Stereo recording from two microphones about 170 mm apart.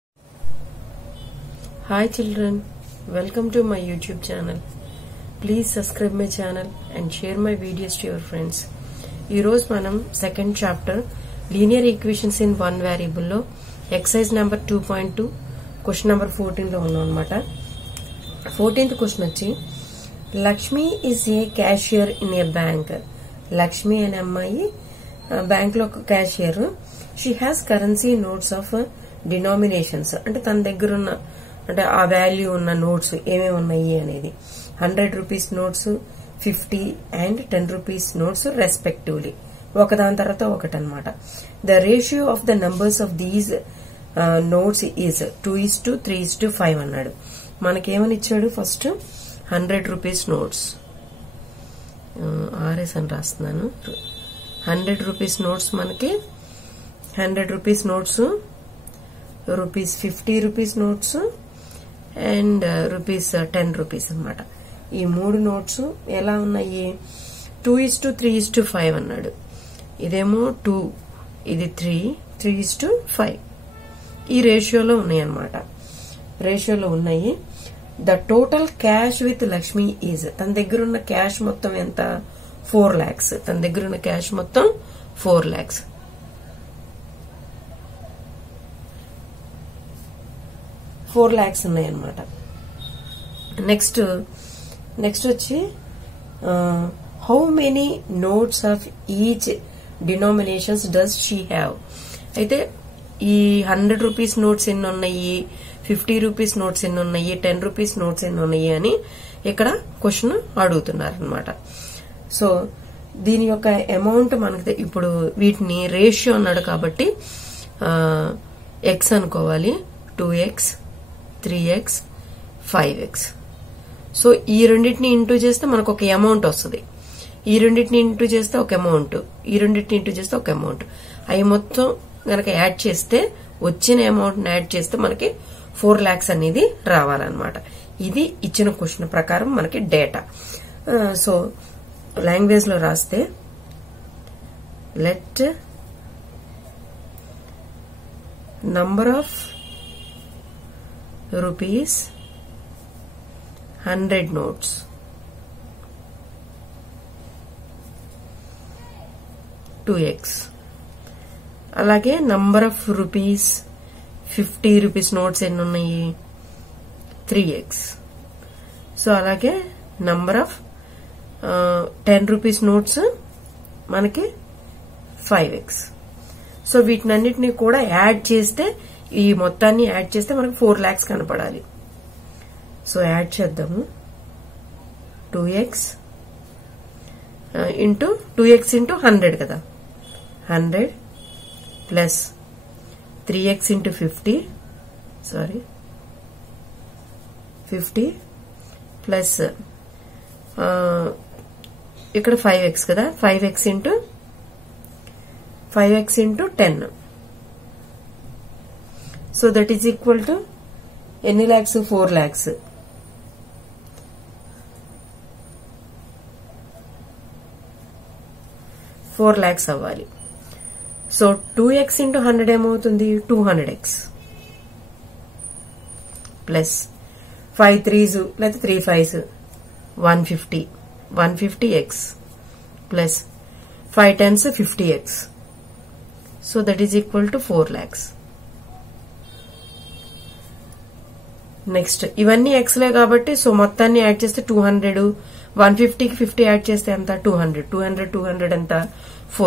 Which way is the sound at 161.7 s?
15° right (ahead or behind).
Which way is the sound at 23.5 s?
20° right (ahead or behind).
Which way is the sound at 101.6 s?
Centre (ahead or behind).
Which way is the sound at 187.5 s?
5° right (ahead or behind).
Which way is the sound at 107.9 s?
15° right (ahead or behind).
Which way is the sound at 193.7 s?
15° right (ahead or behind).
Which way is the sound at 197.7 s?
15° right (ahead or behind).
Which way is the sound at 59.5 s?
15° right (ahead or behind).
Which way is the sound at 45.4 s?
20° right (ahead or behind).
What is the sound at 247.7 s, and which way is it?
A woman's voice, 15° right (ahead or behind).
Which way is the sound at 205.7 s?
15° right (ahead or behind).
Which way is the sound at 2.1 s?
5° right (ahead or behind).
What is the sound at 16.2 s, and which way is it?
A woman's voice, 15° right (ahead or behind).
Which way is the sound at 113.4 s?
20° right (ahead or behind).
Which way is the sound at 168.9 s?
15° right (ahead or behind).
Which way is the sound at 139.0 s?
15° right (ahead or behind).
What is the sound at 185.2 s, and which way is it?
A woman's voice, 15° right (ahead or behind).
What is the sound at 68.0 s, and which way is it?
Speech, 15° right (ahead or behind).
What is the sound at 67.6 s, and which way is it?
Speech, 20° right (ahead or behind).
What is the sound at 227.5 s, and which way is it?
A woman's voice, 15° right (ahead or behind).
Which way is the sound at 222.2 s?
15° right (ahead or behind).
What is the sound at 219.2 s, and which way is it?
A woman's voice, 15° right (ahead or behind).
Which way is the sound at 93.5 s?
Centre (ahead or behind).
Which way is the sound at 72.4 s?
20° right (ahead or behind).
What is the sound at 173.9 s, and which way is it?
A woman's voice, 15° right (ahead or behind).